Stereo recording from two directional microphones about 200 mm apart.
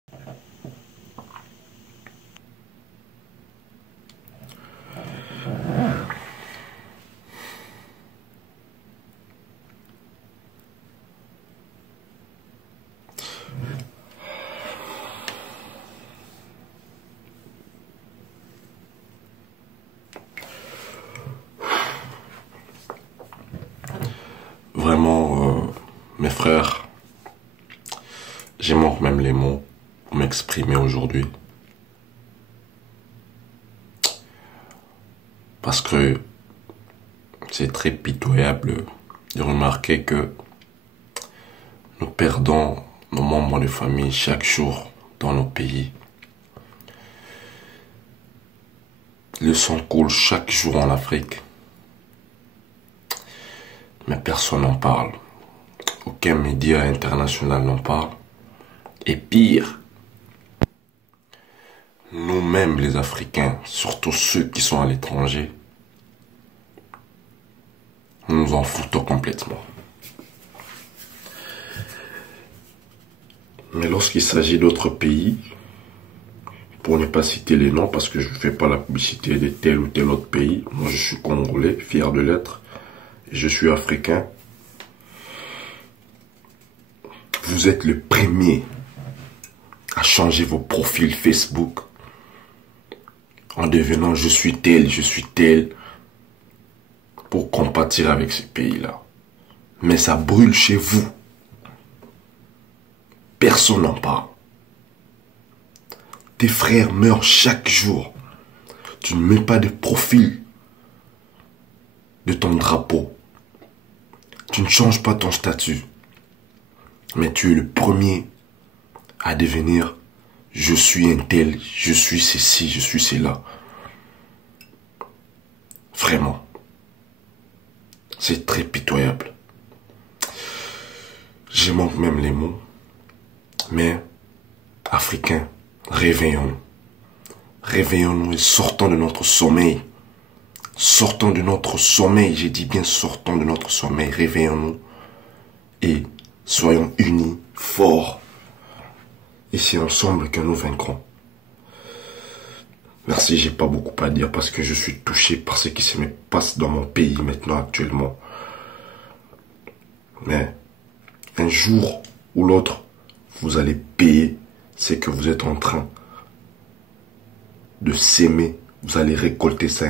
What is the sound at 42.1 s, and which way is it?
Speech, centre (ahead or behind).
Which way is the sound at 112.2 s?
5° right (ahead or behind).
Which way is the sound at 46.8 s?
Centre (ahead or behind).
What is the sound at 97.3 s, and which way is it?
Speech, 5° right (ahead or behind).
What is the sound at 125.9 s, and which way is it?
Speech, centre (ahead or behind).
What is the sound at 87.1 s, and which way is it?
Dishes, 5° right (ahead or behind).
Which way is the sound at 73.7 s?
5° right (ahead or behind).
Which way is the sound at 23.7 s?
Centre (ahead or behind).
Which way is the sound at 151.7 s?
10° right (ahead or behind).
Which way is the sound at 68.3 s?
Centre (ahead or behind).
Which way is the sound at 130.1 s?
Centre (ahead or behind).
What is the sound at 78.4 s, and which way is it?
Speech, 45° right (ahead or behind).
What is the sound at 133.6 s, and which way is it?
Speech, centre (ahead or behind).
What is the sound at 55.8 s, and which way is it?
Speech, 5° left (ahead or behind).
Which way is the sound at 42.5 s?
Centre (ahead or behind).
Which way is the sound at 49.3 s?
Centre (ahead or behind).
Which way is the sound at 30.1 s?
Centre (ahead or behind).